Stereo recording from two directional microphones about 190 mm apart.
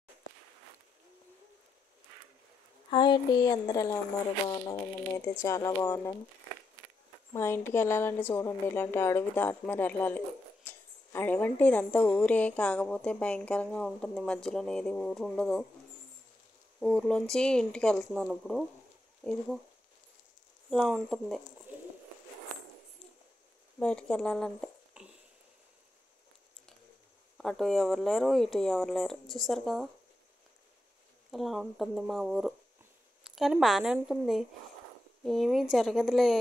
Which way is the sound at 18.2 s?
Centre (ahead or behind).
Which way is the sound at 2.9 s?
25° left (ahead or behind).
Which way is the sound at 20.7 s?
Centre (ahead or behind).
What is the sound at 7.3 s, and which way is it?
A woman's voice, 15° left (ahead or behind).